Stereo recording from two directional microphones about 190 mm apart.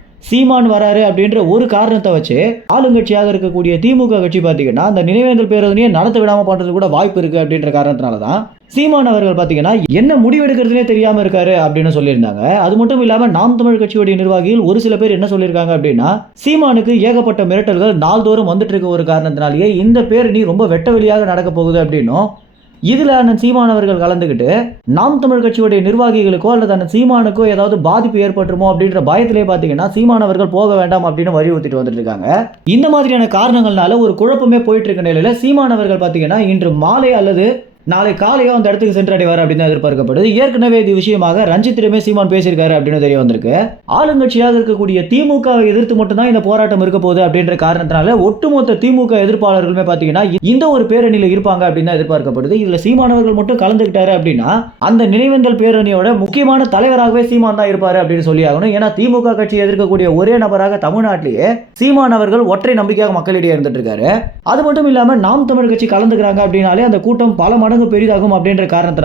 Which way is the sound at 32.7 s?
40° right (ahead or behind).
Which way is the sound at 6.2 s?
25° right (ahead or behind).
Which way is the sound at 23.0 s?
30° right (ahead or behind).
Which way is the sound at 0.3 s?
35° right (ahead or behind).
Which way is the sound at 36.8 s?
40° right (ahead or behind).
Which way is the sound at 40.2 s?
30° right (ahead or behind).